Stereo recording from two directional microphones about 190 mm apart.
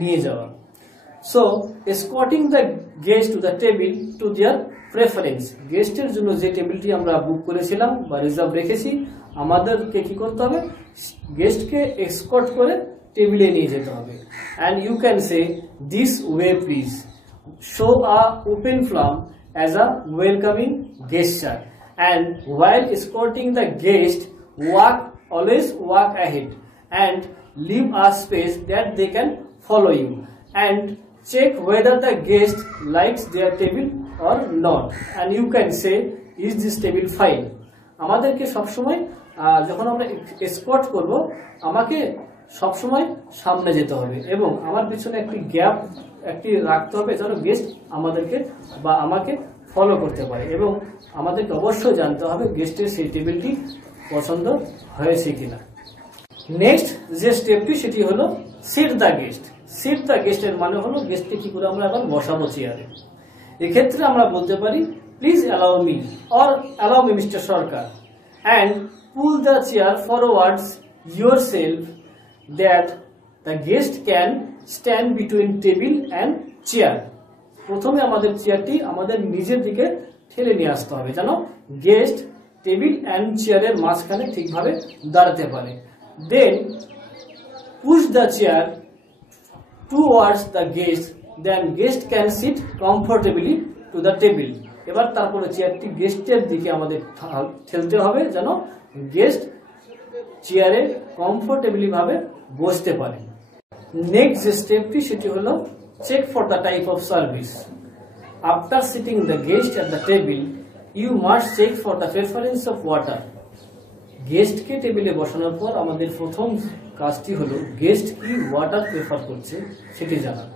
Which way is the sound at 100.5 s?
15° right (ahead or behind).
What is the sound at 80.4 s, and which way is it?
A man's voice, 15° right (ahead or behind).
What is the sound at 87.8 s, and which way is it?
A man's voice, 15° right (ahead or behind).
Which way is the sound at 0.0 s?
15° right (ahead or behind).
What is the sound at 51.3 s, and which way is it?
A man's voice, 15° right (ahead or behind).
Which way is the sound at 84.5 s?
Centre (ahead or behind).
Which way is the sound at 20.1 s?
15° right (ahead or behind).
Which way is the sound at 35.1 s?
15° right (ahead or behind).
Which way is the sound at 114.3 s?
15° right (ahead or behind).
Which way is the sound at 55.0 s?
15° right (ahead or behind).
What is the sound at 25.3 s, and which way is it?
Speech, 15° right (ahead or behind).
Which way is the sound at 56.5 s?
15° right (ahead or behind).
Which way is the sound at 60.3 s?
15° right (ahead or behind).